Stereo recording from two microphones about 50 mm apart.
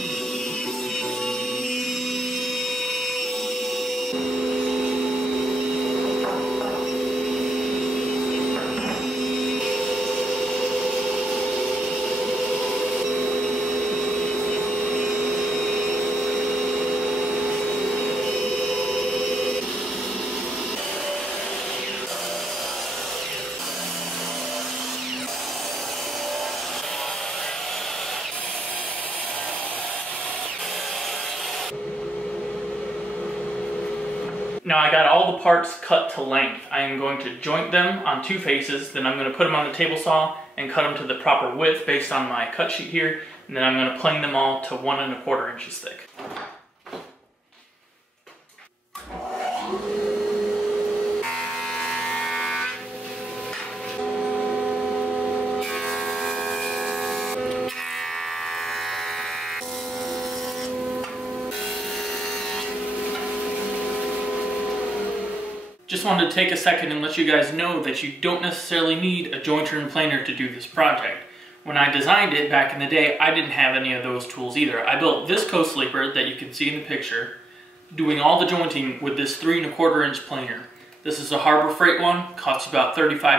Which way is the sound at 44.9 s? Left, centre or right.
Centre.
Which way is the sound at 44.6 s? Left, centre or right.
Left.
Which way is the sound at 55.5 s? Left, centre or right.
Centre.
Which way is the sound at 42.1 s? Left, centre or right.
Centre.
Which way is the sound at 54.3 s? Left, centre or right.
Right.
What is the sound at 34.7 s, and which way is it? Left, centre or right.
Speech, centre.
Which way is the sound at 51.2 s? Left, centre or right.
Centre.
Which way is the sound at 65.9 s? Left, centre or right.
Centre.